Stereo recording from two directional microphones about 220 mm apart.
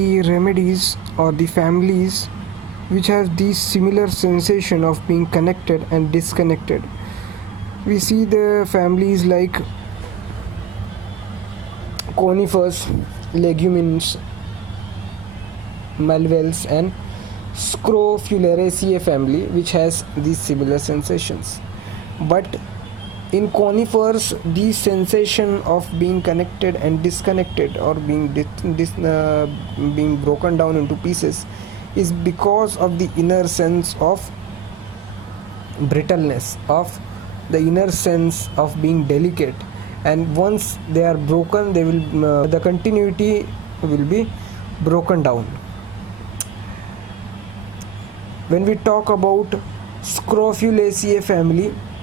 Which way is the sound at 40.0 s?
45° right (ahead or behind).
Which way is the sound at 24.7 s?
55° right (ahead or behind).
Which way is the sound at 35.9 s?
40° right (ahead or behind).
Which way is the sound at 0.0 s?
50° right (ahead or behind).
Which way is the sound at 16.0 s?
40° right (ahead or behind).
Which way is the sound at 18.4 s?
40° right (ahead or behind).